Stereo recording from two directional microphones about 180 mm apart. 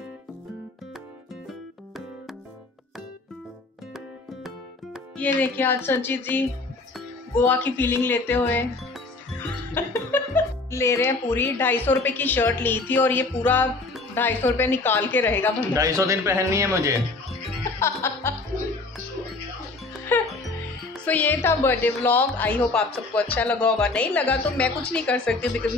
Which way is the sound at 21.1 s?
10° left (ahead or behind).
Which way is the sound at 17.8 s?
15° left (ahead or behind).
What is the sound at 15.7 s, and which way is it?
Speech, 20° right (ahead or behind).